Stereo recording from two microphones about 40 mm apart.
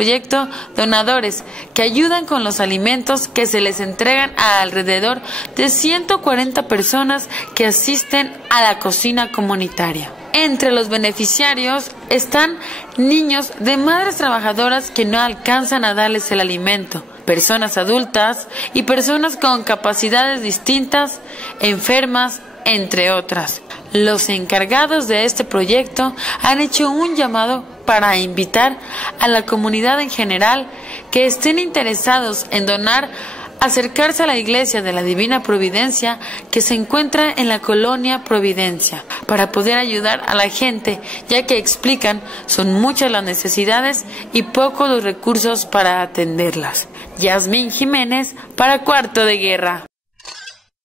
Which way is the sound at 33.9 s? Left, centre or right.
Left.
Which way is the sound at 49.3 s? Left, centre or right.
Left.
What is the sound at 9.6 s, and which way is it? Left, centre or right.
A woman's voice, left.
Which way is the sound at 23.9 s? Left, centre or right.
Left.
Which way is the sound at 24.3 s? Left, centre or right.
Left.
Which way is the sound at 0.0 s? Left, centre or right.
Centre.